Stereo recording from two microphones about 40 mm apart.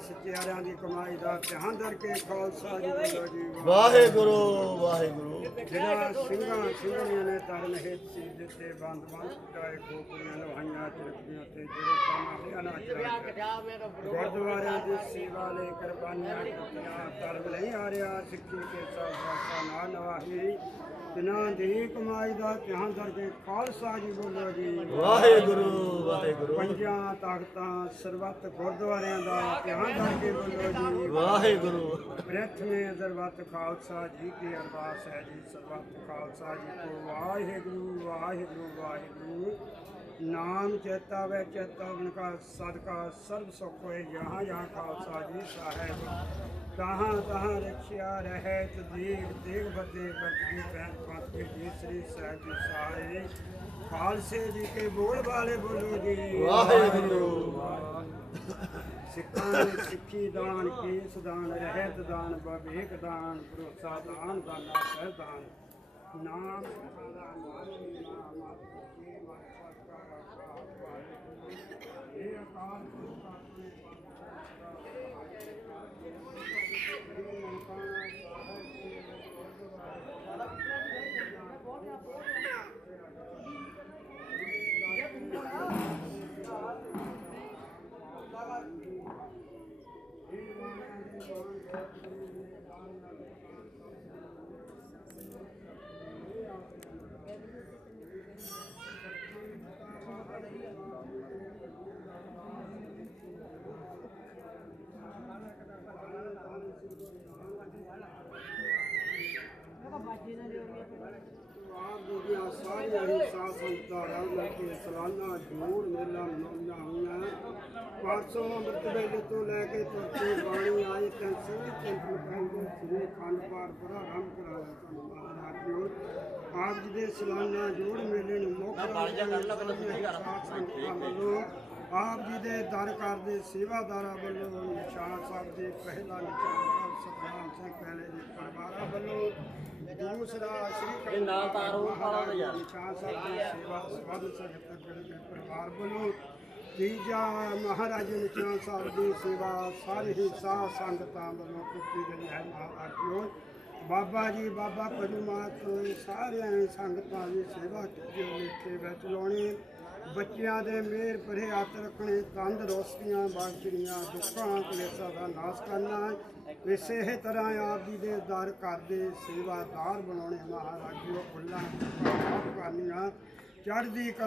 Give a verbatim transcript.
ਸੱਚਿਆਰਿਆਂ ਦੀ ਕਮਾਈ ਦਾ ਧਿਆਨ ਕਰਕੇ ਖਾਲਸਾ ਜੀ ਬੋਲੋ ਜੀ ਵਾਹਿਗੁਰੂ ਵਾਹਿਗੁਰੂ। ਜਿਹਨਾਂ ਸਿੰਘਾਂ ਸਿੰਘਣੀਆਂ ਨੇ ਧਰਮ ਹਿੱਤ ਸੀ ਦਿੱਤੇ ਬੰਦ ਬੰਦ ਟਾਏ ਖੋਪੜੀਆਂ ਲੋਹਾਈਆਂ ਚਰਖੀਆਂ ਤੇ ਜਿਹੜੇ ਕਾਮਾਂ ਨਾ ਚਲਾ ਗੁਰਦੁਆਰਿਆਂ ਦੀ ਸੇਵਾ ਲਈ ਕੁਰਬਾਨੀਆਂ ਕੀਤੀਆਂ ਧਰਮ ਨਹੀਂ ਆ ਰਿਹਾ ਸਿੱਖੀ ਕੇ ਸਾਥ ਸਾਥ ਨਾ ਨਵਾਹੀ ਜਿਨ੍ਹਾਂ ਦੀ ਕਮਾਈ ਦਾ ਧਿਆਨ ਕਰਕੇ ਖਾਲਸਾ ਜੀ ਬੋਲੋ ਜੀ ਵਾਹਿਗੁਰੂ ਵਾਹਿਗੁਰੂ। ਪੰਜਾਂ ਤਾਕਤਾਂ ਸਰਬੱਤ ਗੁਰਦੁਆਰਿਆਂ ਦਾ ਧਿਆਨ ਕਰਕੇ ਬੋਲੋ ਜੀ ਵਾਹਿਗੁਰੂ। ਪ੍ਰਥਮੇ ਸਰਬੱਤ ਖਾਲਸਾ ਜੀ ਕੀ ਅਰਦਾਸ ਹੈ ਜੀ ਸਰਬੱਤ ਖਾਲਸਾ ਜੀ ਕੋ ਵਾਹਿਗੁਰੂ ਵਾਹਿਗੁਰੂ ਵਾਹਿਗੁਰੂ। नाम चेता व चेता उनका सदका सर्व सुख होए जहाँ जहाँ खालसा जी साहेब तहाँ तहाँ रखिया रहे तो देख देख बदे बदगी पैंत पात के तीसरी साहब जी साहे खालसे जी के बोल वाले बोलो जी वाहिगुरू। सिखा ने सिखी दान केस दान रहत दान बभेक दान भरोसा दान दाना सह दान नाम सालाना जोड़ मेला मनाइया हुई पाँच सौ अमृत वेले तो लैके तुरते बाणी आए तीन सौ श्री खंड पार बड़ा आराम कराया महाराज जी आप जी के सालाना जोड़ मेले वालों आप जी के दर करते सेवादारा वालों निशान साहब के पहला निशान साहब सतनाम सिंह पहले जी परिवार वालों दूसरा श्री निशान साहब की सेवा संबंध सकत्तर परिवार वालों तीजा महाराज निशान साहब की सेवा सारी ही साध संगतां वालों की गई है महाराज बाबा जी बाबा परुमात सारे संगतां की सेवा की लेखे विच लाने बच्चों के मेहर भरे हथ रखने तंदुरुस्तियां बख्शनियां दुखों कलेसां का नाश करना इस तरह आप जी के दर करते सेवादार बनाने महाराज जी खुला करनिया चढ़दी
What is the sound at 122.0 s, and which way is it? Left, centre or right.
Speech, left.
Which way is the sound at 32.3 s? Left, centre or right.
Centre.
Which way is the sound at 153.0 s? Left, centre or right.
Centre.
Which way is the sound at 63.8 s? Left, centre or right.
Centre.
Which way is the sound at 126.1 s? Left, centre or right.
Centre.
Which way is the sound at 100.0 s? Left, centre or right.
Centre.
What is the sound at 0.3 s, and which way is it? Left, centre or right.
A man's voice, centre.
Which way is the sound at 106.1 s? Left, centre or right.
Centre.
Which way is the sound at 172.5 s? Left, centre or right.
Centre.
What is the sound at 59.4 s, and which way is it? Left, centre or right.
A man's voice, centre.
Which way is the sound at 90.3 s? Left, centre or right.
Centre.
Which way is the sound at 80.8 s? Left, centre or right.
Left.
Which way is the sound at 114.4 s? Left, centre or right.
Centre.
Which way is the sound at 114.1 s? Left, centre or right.
Centre.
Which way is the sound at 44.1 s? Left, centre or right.
Centre.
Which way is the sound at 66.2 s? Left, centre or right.
Centre.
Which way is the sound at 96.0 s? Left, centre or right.
Centre.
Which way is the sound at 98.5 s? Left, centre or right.
Centre.